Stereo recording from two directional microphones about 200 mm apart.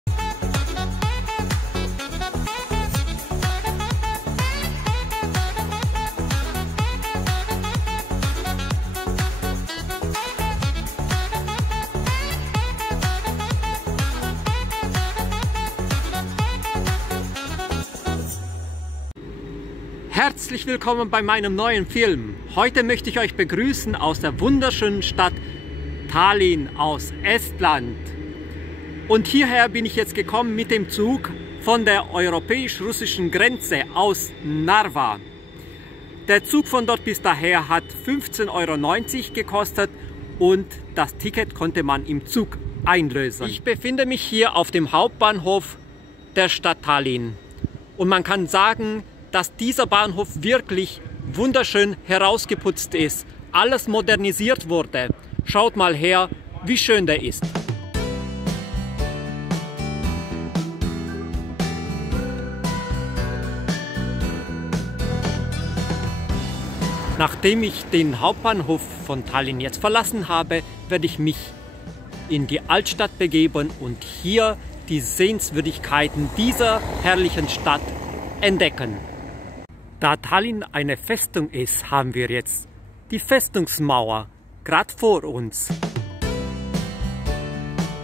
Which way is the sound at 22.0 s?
10° right (ahead or behind).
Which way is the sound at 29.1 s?
10° right (ahead or behind).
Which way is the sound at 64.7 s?
Centre (ahead or behind).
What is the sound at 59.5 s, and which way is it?
Music, centre (ahead or behind).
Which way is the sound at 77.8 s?
40° right (ahead or behind).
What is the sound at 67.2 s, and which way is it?
Speech, 5° right (ahead or behind).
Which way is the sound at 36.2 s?
10° right (ahead or behind).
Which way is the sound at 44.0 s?
5° right (ahead or behind).